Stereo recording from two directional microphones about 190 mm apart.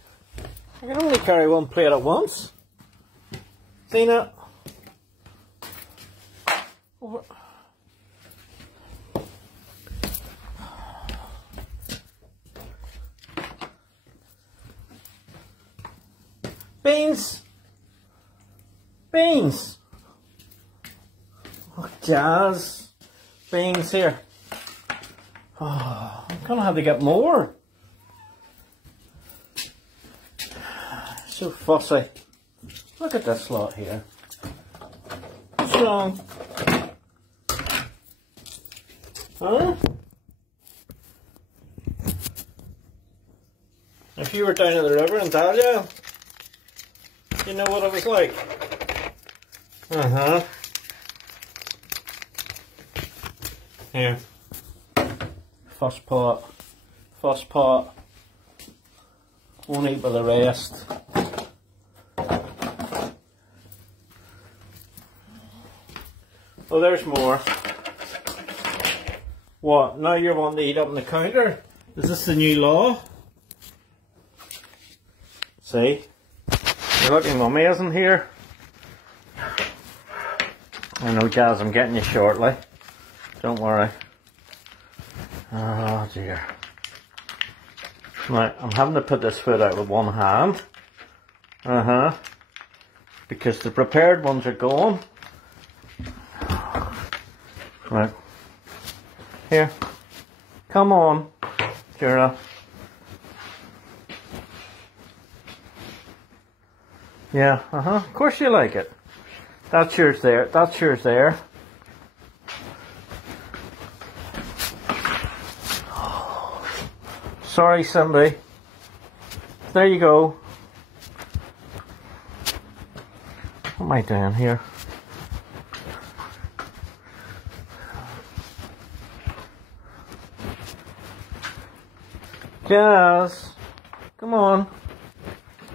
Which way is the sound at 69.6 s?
15° right (ahead or behind).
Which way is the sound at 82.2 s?
45° right (ahead or behind).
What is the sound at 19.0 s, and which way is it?
Speech, 10° right (ahead or behind).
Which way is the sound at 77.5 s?
45° right (ahead or behind).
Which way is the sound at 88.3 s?
10° right (ahead or behind).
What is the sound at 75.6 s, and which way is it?
Speech, 10° right (ahead or behind).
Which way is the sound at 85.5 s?
15° right (ahead or behind).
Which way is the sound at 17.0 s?
15° right (ahead or behind).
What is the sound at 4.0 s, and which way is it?
Speech, 20° right (ahead or behind).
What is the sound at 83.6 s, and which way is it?
Speech, 15° right (ahead or behind).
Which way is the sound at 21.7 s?
15° right (ahead or behind).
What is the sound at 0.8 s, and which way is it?
Speech, 20° right (ahead or behind).